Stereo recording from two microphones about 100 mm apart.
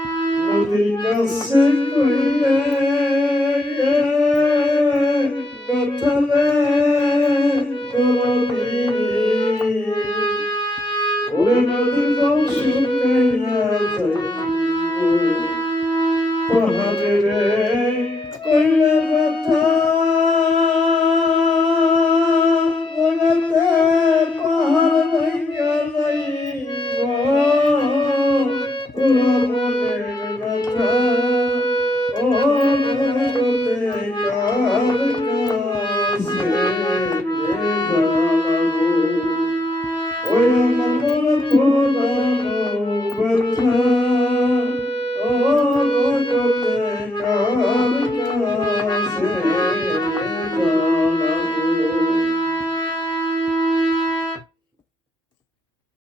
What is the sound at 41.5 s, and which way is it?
Music, 55° left (ahead or behind).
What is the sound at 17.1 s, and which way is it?
Carnatic music, 55° left (ahead or behind).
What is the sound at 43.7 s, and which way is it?
Music, 65° left (ahead or behind).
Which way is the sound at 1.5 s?
60° left (ahead or behind).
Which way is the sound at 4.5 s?
55° left (ahead or behind).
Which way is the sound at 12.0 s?
50° left (ahead or behind).